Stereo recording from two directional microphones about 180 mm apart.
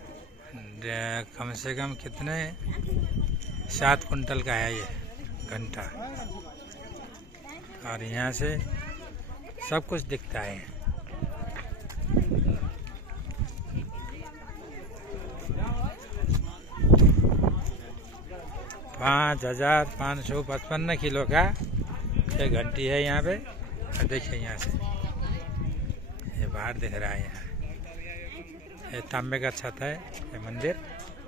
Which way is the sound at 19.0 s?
10° left (ahead or behind).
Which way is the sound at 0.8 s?
Centre (ahead or behind).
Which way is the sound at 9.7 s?
10° left (ahead or behind).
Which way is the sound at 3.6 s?
Centre (ahead or behind).